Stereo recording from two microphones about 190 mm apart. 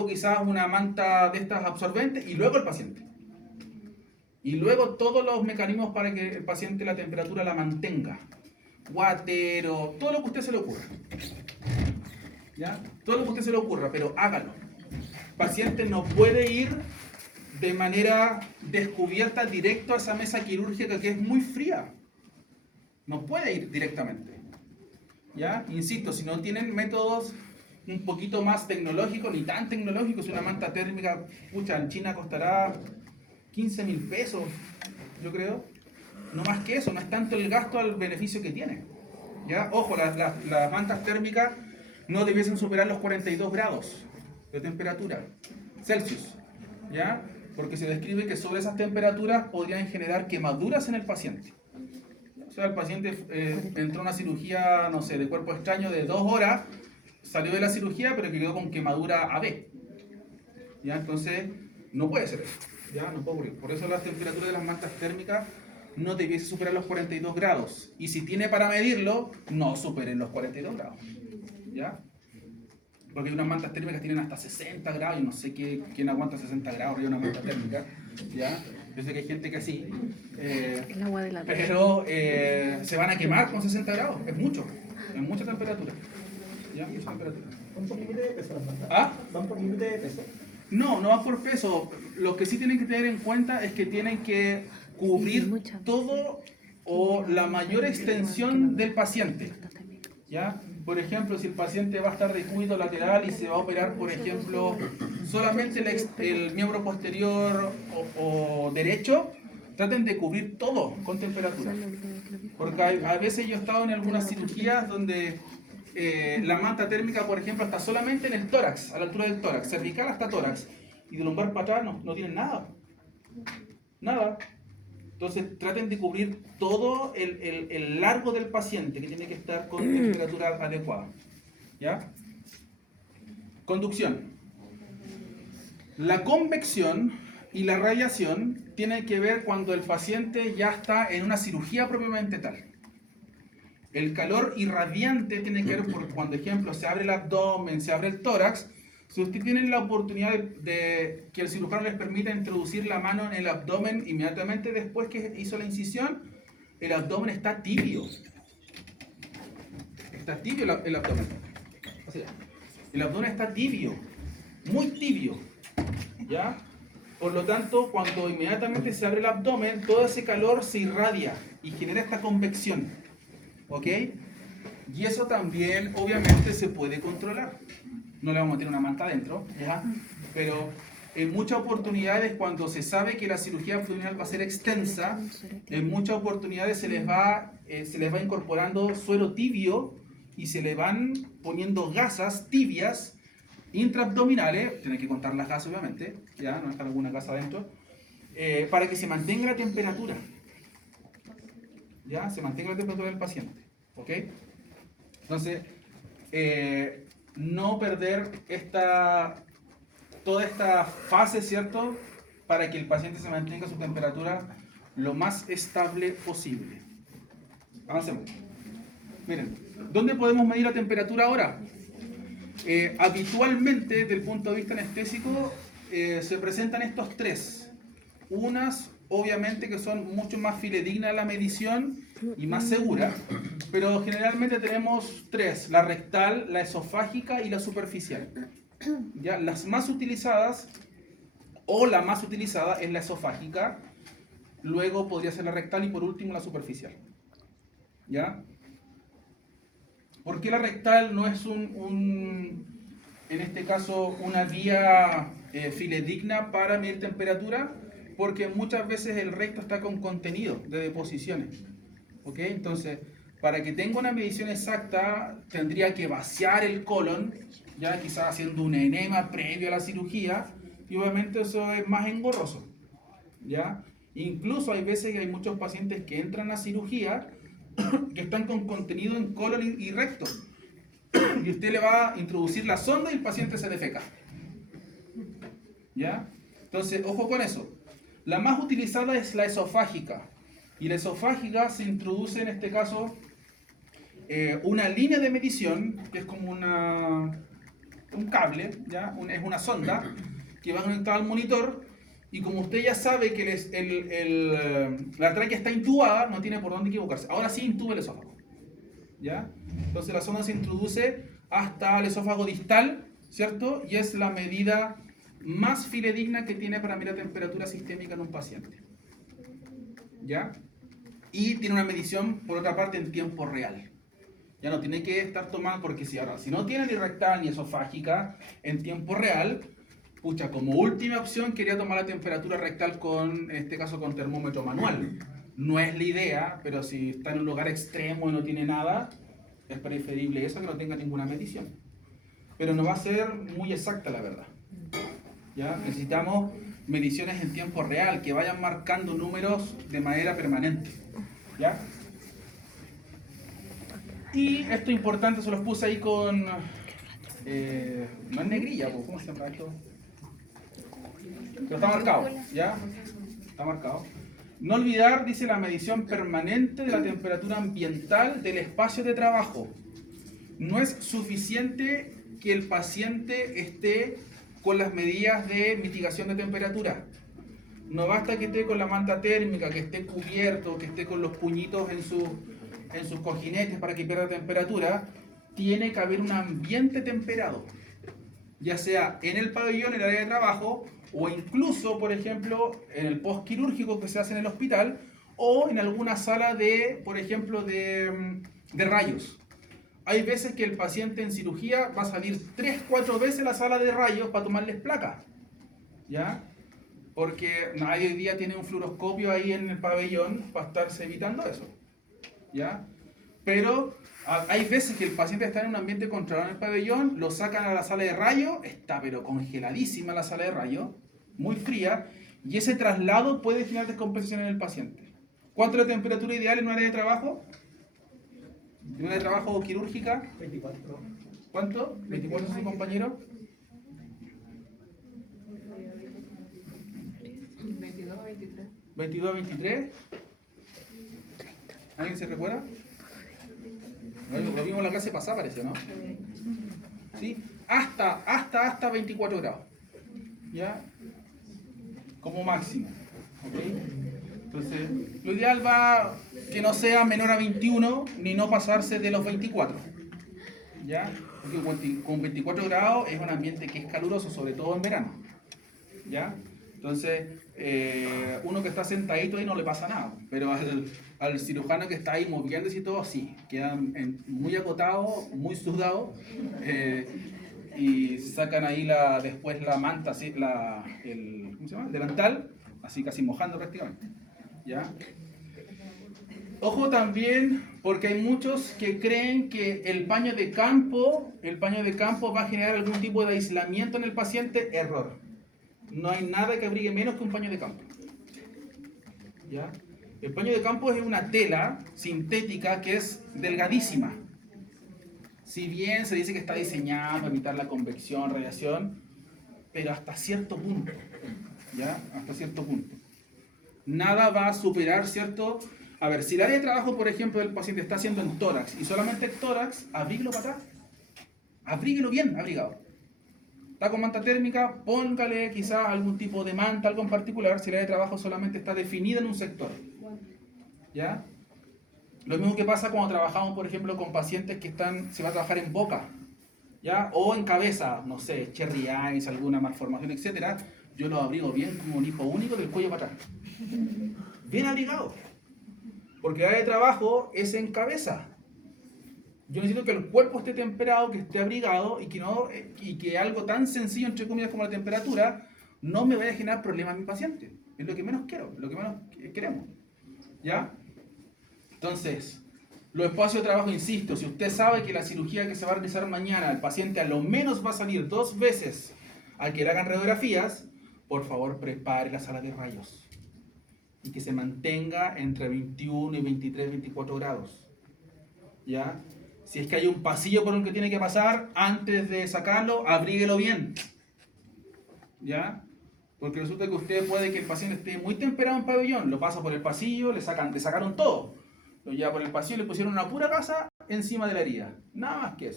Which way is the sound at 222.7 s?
60° right (ahead or behind).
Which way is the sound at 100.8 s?
45° right (ahead or behind).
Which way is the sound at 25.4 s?
65° right (ahead or behind).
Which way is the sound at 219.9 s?
60° right (ahead or behind).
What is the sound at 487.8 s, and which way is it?
Speech, 60° right (ahead or behind).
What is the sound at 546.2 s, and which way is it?
A man's voice, 40° right (ahead or behind).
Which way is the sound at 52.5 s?
55° right (ahead or behind).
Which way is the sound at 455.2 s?
45° right (ahead or behind).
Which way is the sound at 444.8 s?
60° right (ahead or behind).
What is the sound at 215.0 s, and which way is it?
A man's voice, 55° right (ahead or behind).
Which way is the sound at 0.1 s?
55° right (ahead or behind).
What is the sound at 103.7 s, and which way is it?
A man's voice, 50° right (ahead or behind).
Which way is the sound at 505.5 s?
60° right (ahead or behind).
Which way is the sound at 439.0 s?
35° right (ahead or behind).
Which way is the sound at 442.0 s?
55° right (ahead or behind).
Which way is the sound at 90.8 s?
65° right (ahead or behind).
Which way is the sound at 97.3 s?
65° right (ahead or behind).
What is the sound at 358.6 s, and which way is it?
A man's voice, 50° right (ahead or behind).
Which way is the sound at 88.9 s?
60° right (ahead or behind).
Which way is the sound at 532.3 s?
40° right (ahead or behind).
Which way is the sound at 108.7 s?
45° right (ahead or behind).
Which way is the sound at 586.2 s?
55° right (ahead or behind).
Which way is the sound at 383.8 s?
45° right (ahead or behind).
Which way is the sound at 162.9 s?
50° right (ahead or behind).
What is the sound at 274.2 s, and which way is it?
Speech, 40° right (ahead or behind).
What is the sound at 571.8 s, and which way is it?
Speech, 40° right (ahead or behind).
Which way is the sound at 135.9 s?
65° right (ahead or behind).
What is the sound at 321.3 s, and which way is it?
A man's voice, 55° right (ahead or behind).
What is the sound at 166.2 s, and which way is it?
Speech, 35° right (ahead or behind).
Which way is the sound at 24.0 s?
65° right (ahead or behind).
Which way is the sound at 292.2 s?
45° right (ahead or behind).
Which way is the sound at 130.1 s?
40° right (ahead or behind).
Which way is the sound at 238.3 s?
50° right (ahead or behind).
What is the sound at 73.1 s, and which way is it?
Speech, 50° right (ahead or behind).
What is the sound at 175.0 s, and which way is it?
Speech, 65° right (ahead or behind).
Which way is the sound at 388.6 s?
55° right (ahead or behind).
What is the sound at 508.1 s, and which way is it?
Speech, 35° right (ahead or behind).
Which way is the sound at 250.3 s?
45° right (ahead or behind).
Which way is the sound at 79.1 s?
65° right (ahead or behind).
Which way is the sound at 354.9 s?
50° right (ahead or behind).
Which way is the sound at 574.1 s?
30° right (ahead or behind).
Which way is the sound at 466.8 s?
35° right (ahead or behind).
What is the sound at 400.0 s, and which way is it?
A man's voice, 50° right (ahead or behind).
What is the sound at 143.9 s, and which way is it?
Speech, 50° right (ahead or behind).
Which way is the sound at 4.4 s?
50° right (ahead or behind).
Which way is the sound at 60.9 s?
55° right (ahead or behind).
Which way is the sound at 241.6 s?
65° right (ahead or behind).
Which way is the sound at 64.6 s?
65° right (ahead or behind).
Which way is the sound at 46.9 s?
70° right (ahead or behind).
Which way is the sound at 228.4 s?
65° right (ahead or behind).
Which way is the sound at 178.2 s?
50° right (ahead or behind).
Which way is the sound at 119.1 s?
45° right (ahead or behind).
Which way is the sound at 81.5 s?
45° right (ahead or behind).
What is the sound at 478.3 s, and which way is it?
Speech, 50° right (ahead or behind).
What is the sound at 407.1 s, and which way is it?
A man's voice, 45° right (ahead or behind).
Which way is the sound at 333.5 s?
55° right (ahead or behind).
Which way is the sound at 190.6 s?
40° right (ahead or behind).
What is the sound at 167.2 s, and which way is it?
Speech, 30° right (ahead or behind).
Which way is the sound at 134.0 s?
60° right (ahead or behind).